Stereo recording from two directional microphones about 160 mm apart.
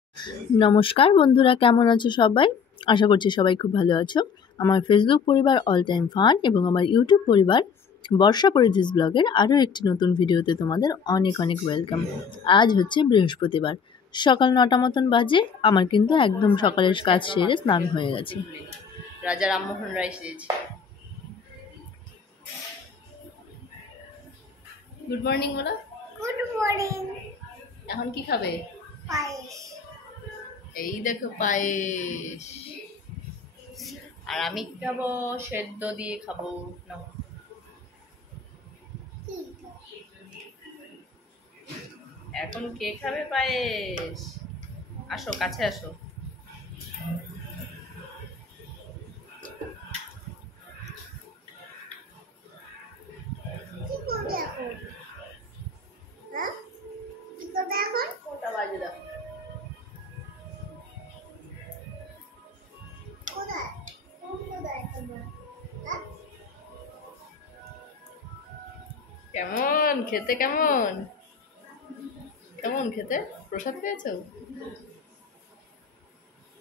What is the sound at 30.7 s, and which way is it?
A woman's voice, 60° left (ahead or behind).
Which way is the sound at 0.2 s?
35° left (ahead or behind).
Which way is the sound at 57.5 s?
65° right (ahead or behind).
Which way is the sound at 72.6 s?
55° left (ahead or behind).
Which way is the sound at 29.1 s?
20° right (ahead or behind).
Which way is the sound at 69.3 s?
60° left (ahead or behind).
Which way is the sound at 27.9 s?
80° left.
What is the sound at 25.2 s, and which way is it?
A woman's voice, 90° left.